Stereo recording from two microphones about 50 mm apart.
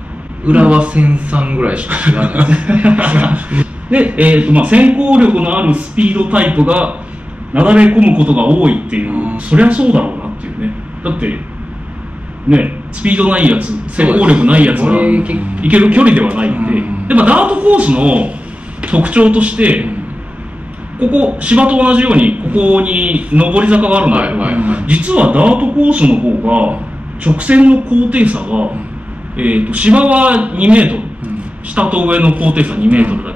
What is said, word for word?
裏はせんさんぐらいしか知らないですで、えーとまあ、先行力のあるスピードタイプがなだれ込むことが多いっていう、うん、そりゃそうだろうなっていうね。だってね、スピードないやつ、先行力ないやつがいける距離ではないんで、うん、でもダートコースの特徴として、うん、ここ芝と同じようにここに上り坂があるんだけど、はいはいはい、実はダートコースの方が直線の高低差が、うん、えーと芝はにメートル、うん、下と上の高低差にメートルだけ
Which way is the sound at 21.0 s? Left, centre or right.
Right.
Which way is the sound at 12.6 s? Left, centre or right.
Right.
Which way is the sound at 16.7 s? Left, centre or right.
Right.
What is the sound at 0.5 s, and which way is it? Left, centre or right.
A man's voice, right.